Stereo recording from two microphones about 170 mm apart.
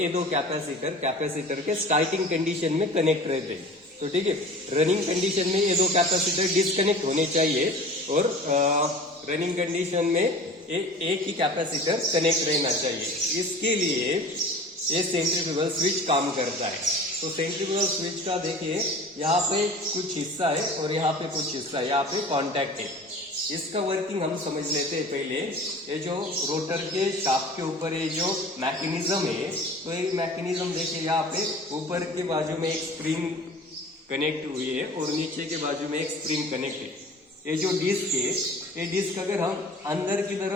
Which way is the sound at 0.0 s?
40° right (ahead or behind).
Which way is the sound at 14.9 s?
30° right (ahead or behind).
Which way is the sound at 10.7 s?
35° right (ahead or behind).